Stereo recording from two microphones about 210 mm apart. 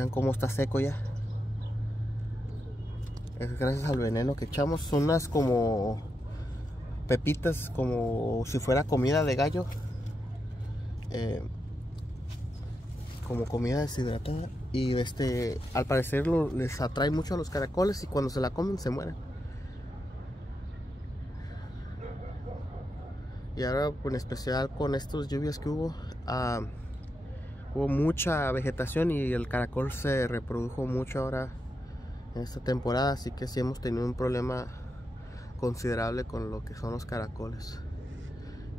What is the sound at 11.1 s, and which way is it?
Speech, 20° left (ahead or behind).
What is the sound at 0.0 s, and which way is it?
Speech, 10° left (ahead or behind).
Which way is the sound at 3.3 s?
10° left (ahead or behind).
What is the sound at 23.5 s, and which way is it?
Speech, 15° left (ahead or behind).